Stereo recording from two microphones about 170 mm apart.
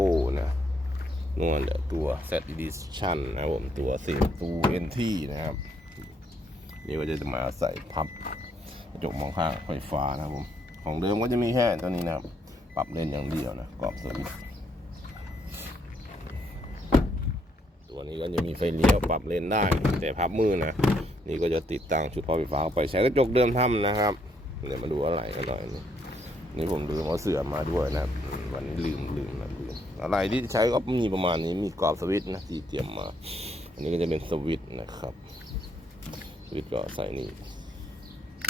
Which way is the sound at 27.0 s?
20° right (ahead or behind).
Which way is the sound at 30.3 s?
15° right (ahead or behind).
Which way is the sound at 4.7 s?
30° right (ahead or behind).